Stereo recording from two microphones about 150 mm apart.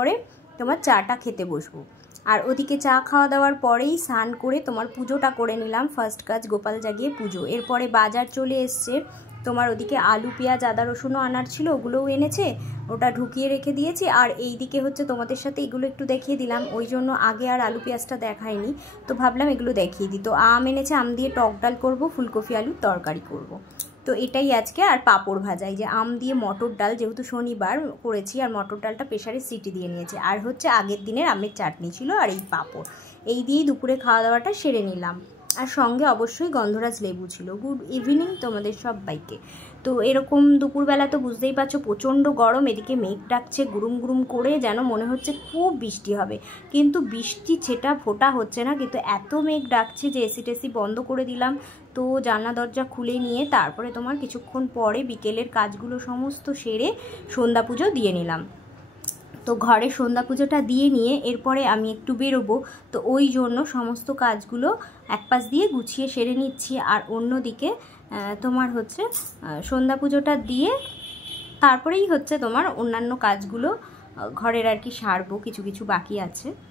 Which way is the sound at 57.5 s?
10° left (ahead or behind).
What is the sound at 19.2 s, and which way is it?
A woman's voice, 20° left (ahead or behind).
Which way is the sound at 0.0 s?
20° left (ahead or behind).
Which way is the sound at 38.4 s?
20° left (ahead or behind).